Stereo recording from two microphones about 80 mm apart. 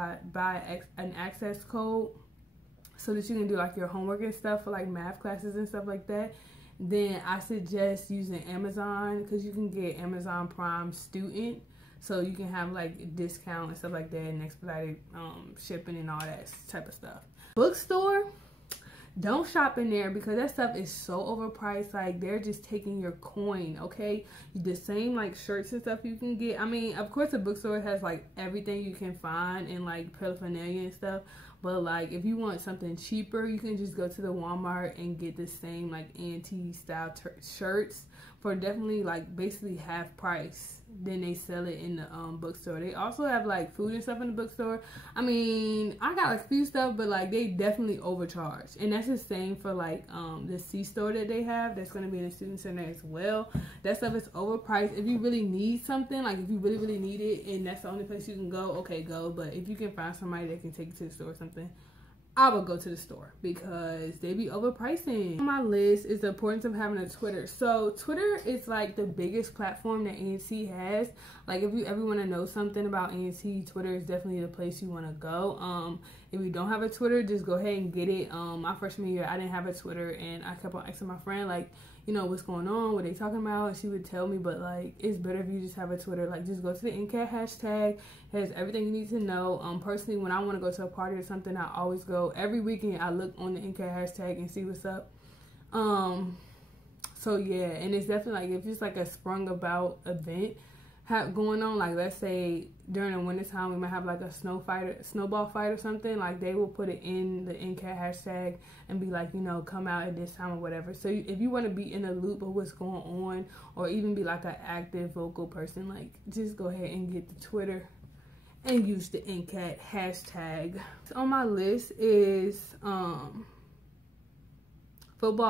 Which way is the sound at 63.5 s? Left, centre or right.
Left.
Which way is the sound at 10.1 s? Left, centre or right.
Centre.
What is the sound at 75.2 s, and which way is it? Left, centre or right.
A woman's voice, left.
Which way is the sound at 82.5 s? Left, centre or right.
Centre.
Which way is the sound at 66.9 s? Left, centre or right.
Centre.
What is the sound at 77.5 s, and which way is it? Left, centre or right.
A woman's voice, left.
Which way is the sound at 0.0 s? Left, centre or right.
Centre.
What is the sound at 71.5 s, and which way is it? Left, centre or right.
Speech, centre.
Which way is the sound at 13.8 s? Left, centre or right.
Left.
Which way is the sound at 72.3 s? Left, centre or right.
Left.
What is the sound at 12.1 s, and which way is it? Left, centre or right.
A woman's voice, centre.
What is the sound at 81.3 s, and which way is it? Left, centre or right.
Speech, centre.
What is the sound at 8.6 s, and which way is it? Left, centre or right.
Speech, centre.